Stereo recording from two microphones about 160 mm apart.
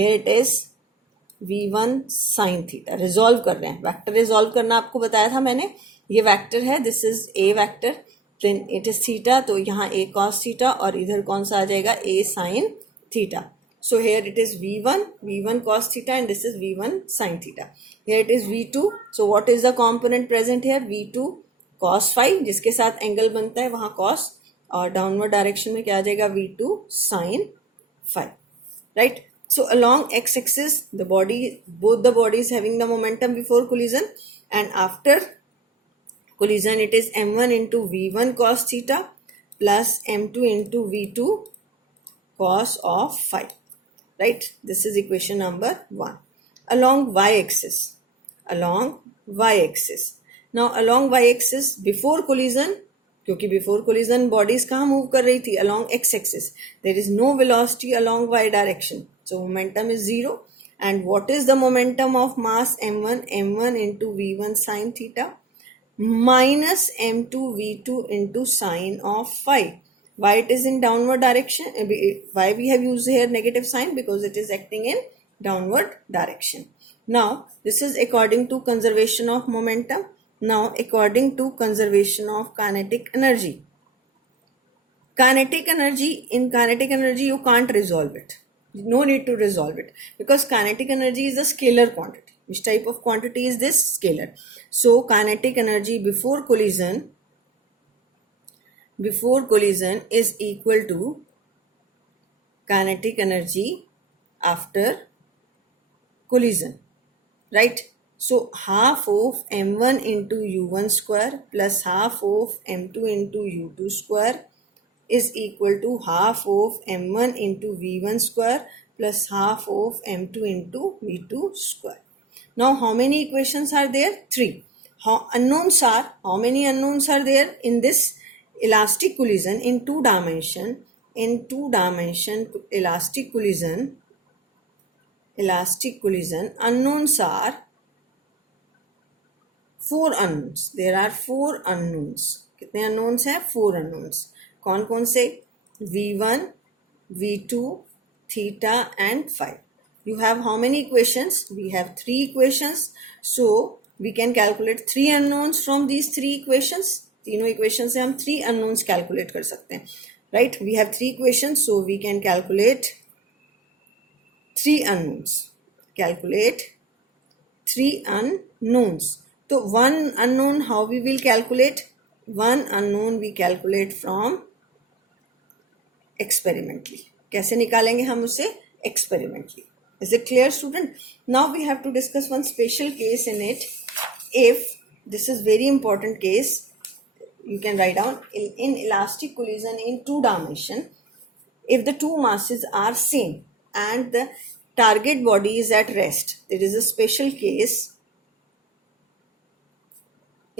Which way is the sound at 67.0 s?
45° right (ahead or behind).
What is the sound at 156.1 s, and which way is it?
Speech, 40° right (ahead or behind).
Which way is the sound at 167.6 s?
50° right (ahead or behind).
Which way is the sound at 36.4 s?
45° right (ahead or behind).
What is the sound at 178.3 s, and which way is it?
A woman's voice, 40° right (ahead or behind).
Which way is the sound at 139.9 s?
45° right (ahead or behind).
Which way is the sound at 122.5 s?
40° right (ahead or behind).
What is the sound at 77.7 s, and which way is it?
Speech, 45° right (ahead or behind).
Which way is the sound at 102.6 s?
50° right (ahead or behind).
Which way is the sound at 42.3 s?
40° right (ahead or behind).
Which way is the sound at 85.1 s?
50° right (ahead or behind).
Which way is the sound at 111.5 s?
50° right (ahead or behind).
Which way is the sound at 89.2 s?
50° right (ahead or behind).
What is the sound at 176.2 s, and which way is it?
Speech, 50° right (ahead or behind).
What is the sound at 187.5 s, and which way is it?
A woman's voice, 45° right (ahead or behind).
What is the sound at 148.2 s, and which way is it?
Speech, 45° right (ahead or behind).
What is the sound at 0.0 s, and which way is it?
Speech, 30° right (ahead or behind).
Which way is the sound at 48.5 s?
45° right (ahead or behind).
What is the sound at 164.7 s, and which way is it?
Speech, 45° right (ahead or behind).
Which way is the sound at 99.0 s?
50° right (ahead or behind).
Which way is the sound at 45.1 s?
45° right (ahead or behind).